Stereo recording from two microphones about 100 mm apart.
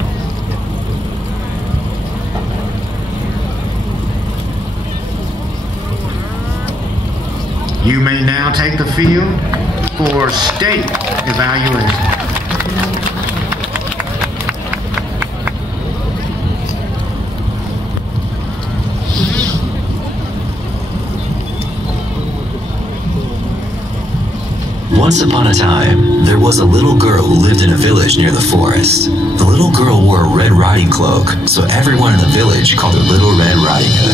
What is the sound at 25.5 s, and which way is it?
Speech, 45° right (ahead or behind).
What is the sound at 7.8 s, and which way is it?
A man's voice, 40° right (ahead or behind).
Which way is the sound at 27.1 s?
90° right.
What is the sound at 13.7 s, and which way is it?
Run, 20° right (ahead or behind).